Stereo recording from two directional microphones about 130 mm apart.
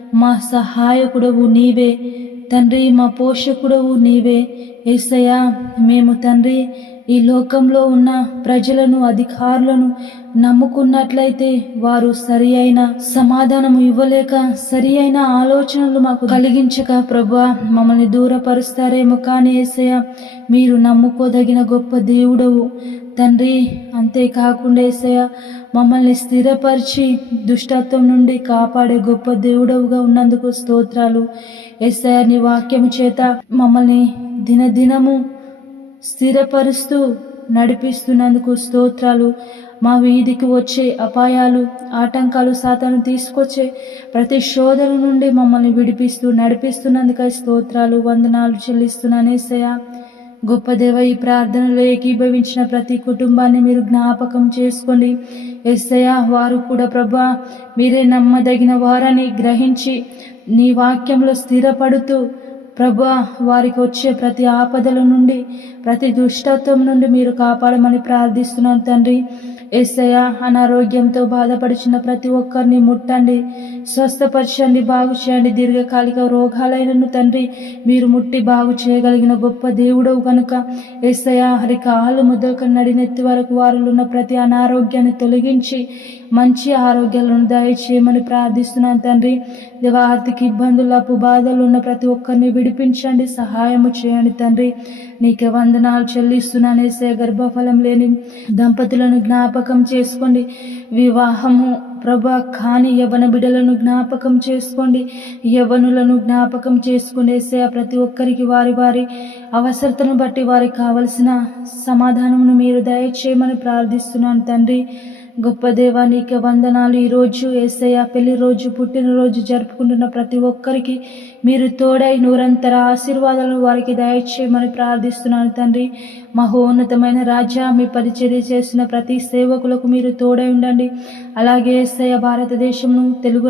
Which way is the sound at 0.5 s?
40° left (ahead or behind).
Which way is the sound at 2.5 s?
40° left (ahead or behind).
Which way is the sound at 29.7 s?
30° left (ahead or behind).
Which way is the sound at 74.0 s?
20° left (ahead or behind).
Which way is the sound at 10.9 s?
35° left (ahead or behind).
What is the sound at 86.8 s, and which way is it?
Speech, 20° left (ahead or behind).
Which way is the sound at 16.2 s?
35° left (ahead or behind).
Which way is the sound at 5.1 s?
35° left (ahead or behind).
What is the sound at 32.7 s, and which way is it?
A woman's voice, 30° left (ahead or behind).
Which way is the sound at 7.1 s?
35° left (ahead or behind).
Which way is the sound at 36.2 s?
30° left (ahead or behind).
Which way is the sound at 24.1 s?
30° left (ahead or behind).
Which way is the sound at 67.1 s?
25° left (ahead or behind).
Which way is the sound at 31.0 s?
30° left (ahead or behind).